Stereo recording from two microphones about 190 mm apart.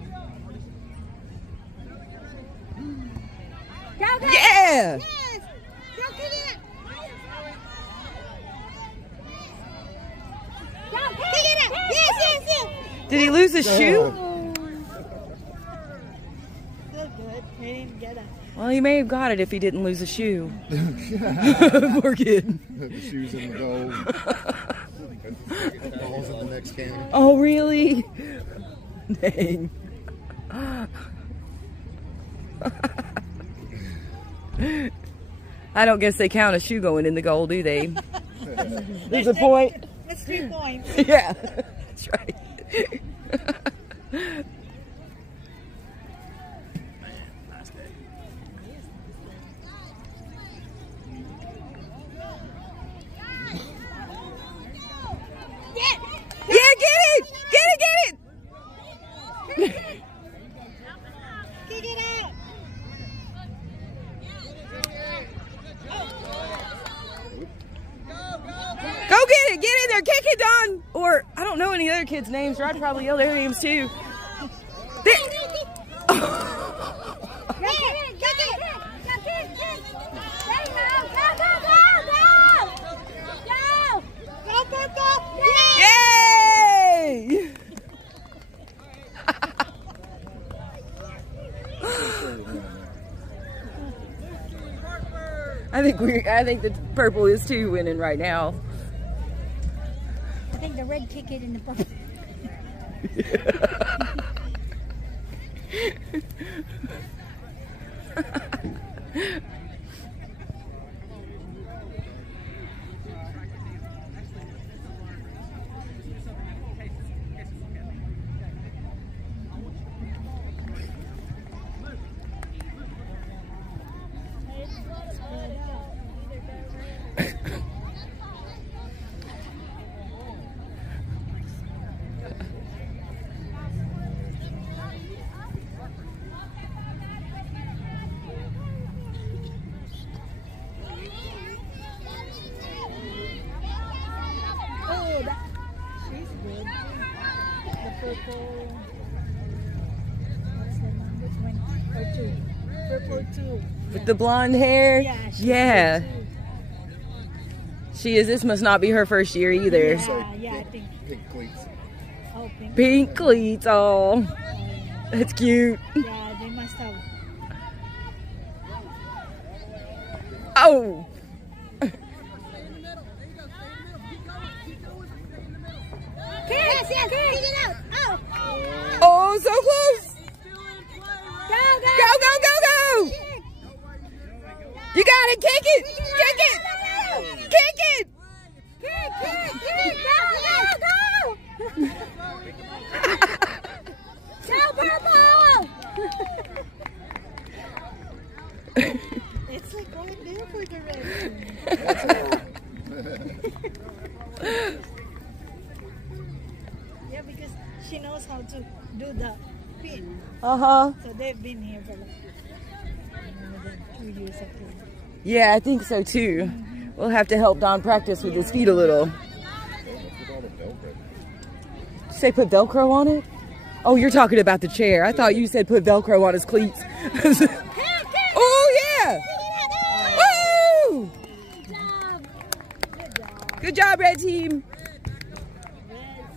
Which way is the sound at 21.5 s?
Centre (ahead or behind).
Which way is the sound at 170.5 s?
Centre (ahead or behind).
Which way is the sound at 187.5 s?
10° right (ahead or behind).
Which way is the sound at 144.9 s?
55° right (ahead or behind).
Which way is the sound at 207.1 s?
45° right (ahead or behind).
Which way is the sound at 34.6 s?
5° left (ahead or behind).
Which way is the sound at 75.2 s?
25° right (ahead or behind).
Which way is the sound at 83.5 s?
40° left (ahead or behind).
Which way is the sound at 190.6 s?
55° left (ahead or behind).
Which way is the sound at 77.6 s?
35° right (ahead or behind).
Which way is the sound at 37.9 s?
30° right (ahead or behind).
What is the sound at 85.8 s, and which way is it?
Cat, 10° left (ahead or behind).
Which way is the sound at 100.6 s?
45° left (ahead or behind).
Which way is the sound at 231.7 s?
65° left (ahead or behind).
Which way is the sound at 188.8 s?
55° left (ahead or behind).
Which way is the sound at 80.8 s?
45° left (ahead or behind).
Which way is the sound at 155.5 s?
Centre (ahead or behind).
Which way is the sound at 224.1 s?
Centre (ahead or behind).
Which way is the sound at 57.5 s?
10° left (ahead or behind).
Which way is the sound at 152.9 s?
55° right (ahead or behind).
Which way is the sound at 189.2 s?
50° left (ahead or behind).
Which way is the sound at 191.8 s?
10° right (ahead or behind).